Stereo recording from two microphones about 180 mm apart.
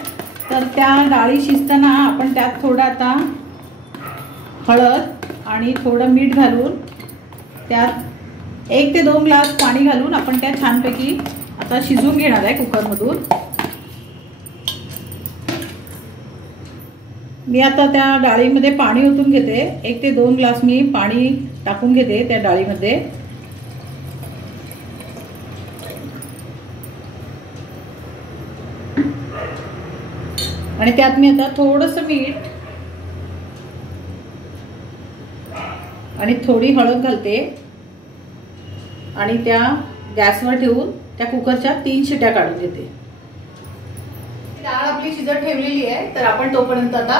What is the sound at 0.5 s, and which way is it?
A woman's voice, 45° right (ahead or behind).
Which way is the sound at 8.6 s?
40° right (ahead or behind).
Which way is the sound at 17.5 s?
40° right (ahead or behind).